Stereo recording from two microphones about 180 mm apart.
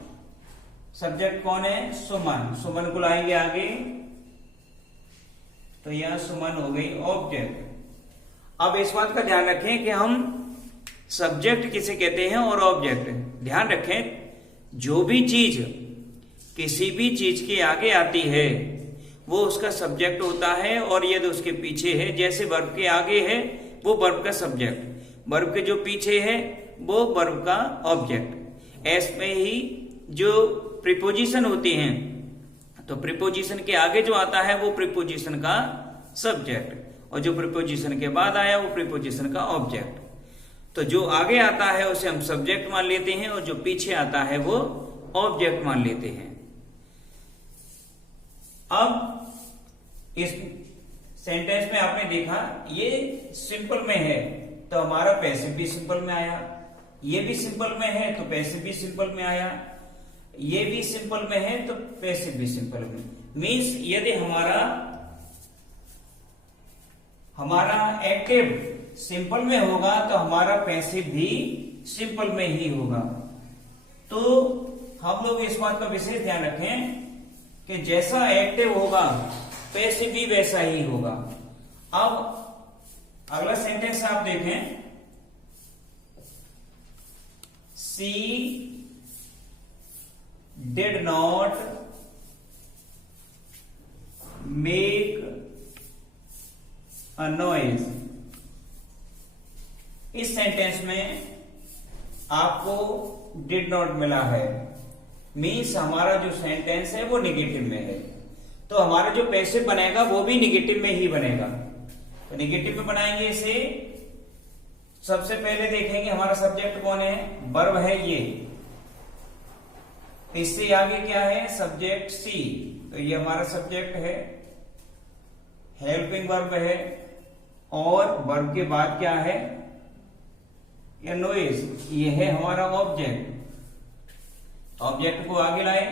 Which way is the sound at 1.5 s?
20° left (ahead or behind).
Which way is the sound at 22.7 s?
Centre (ahead or behind).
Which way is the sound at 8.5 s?
20° left (ahead or behind).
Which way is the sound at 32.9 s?
Centre (ahead or behind).